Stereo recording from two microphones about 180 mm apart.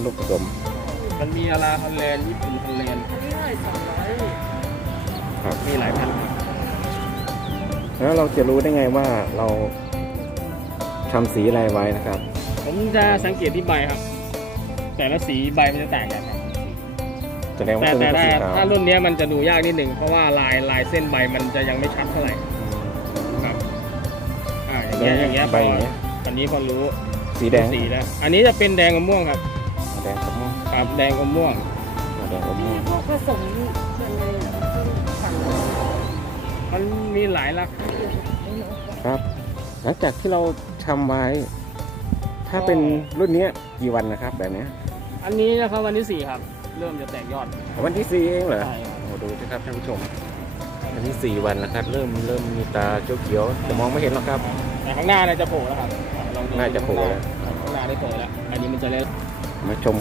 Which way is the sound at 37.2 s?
60° left (ahead or behind).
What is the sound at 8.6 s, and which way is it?
Speech, 15° left (ahead or behind).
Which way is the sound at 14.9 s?
50° left (ahead or behind).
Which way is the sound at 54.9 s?
35° right (ahead or behind).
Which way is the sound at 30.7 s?
65° left (ahead or behind).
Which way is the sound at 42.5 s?
20° left (ahead or behind).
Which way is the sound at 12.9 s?
55° left (ahead or behind).